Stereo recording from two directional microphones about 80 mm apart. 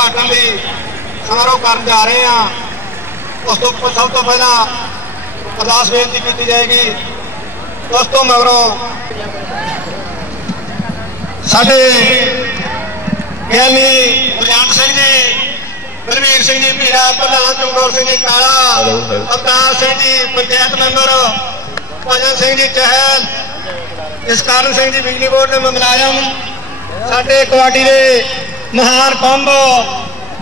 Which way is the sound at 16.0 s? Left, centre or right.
Left.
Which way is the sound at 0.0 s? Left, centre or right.
Left.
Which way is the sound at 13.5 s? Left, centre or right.
Left.